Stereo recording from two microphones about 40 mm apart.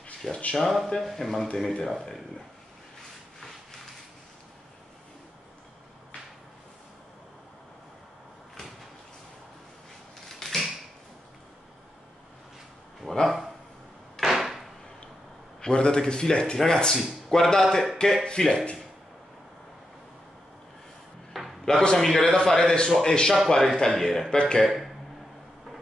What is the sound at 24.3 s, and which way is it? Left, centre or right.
A man's voice, left.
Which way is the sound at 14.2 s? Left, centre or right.
Centre.